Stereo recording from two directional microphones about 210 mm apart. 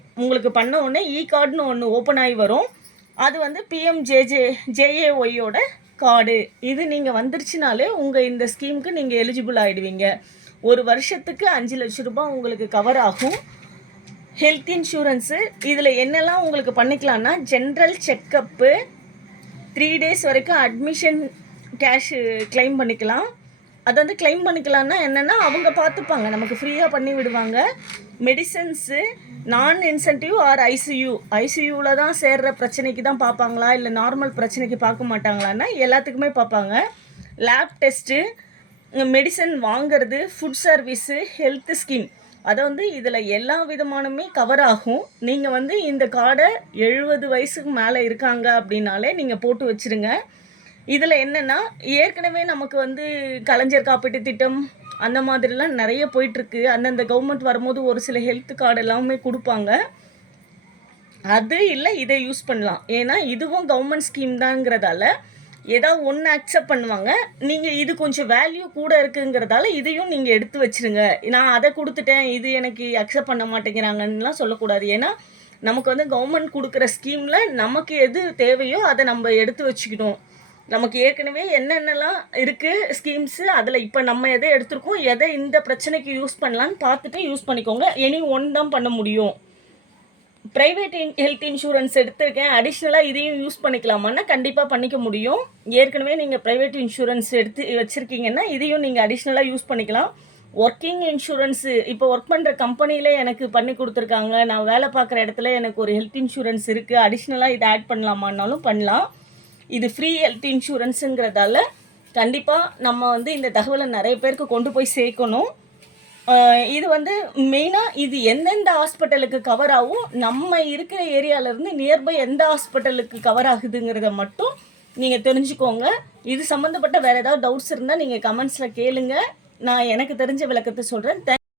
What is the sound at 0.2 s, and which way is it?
A woman's voice, 35° right (ahead or behind).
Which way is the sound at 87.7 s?
30° right (ahead or behind).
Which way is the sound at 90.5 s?
40° right (ahead or behind).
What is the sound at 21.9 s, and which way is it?
A woman's voice, 40° right (ahead or behind).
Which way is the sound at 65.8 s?
40° right (ahead or behind).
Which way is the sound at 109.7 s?
35° right (ahead or behind).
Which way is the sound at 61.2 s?
40° right (ahead or behind).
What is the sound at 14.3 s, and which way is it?
A woman's voice, 40° right (ahead or behind).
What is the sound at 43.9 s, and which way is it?
A woman's voice, 40° right (ahead or behind).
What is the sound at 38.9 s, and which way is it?
A woman's voice, 40° right (ahead or behind).